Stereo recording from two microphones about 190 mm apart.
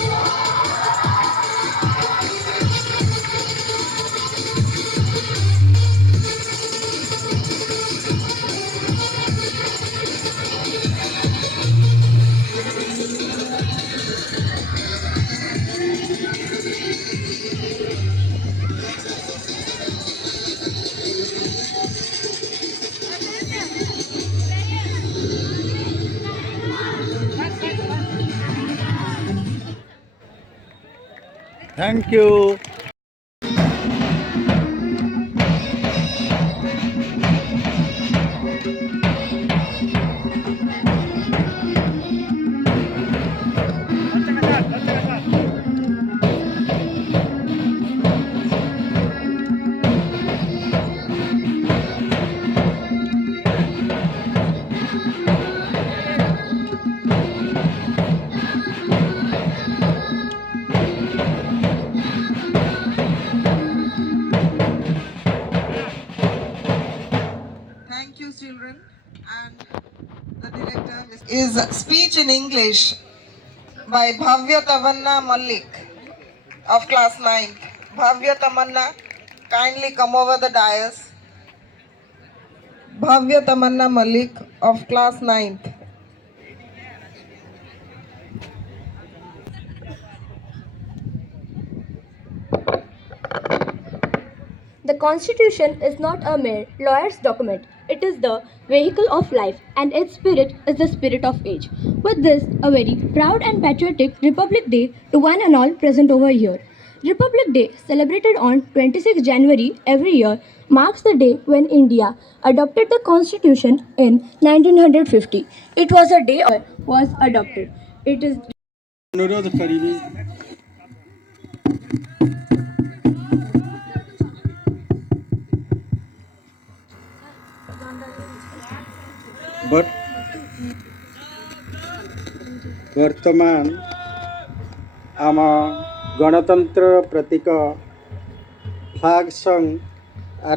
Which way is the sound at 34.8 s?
40° left (ahead or behind).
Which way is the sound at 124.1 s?
55° right (ahead or behind).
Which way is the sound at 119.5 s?
55° right (ahead or behind).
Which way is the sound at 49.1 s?
45° left (ahead or behind).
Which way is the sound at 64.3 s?
10° left (ahead or behind).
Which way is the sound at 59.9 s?
55° left (ahead or behind).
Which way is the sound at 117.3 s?
55° left (ahead or behind).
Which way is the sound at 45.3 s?
25° left (ahead or behind).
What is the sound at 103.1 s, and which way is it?
A woman's voice, 25° left (ahead or behind).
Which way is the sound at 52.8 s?
55° left (ahead or behind).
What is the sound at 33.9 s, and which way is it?
Music, 15° left (ahead or behind).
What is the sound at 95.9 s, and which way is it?
A woman's voice, 25° right (ahead or behind).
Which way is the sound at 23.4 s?
65° left (ahead or behind).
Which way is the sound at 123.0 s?
40° right (ahead or behind).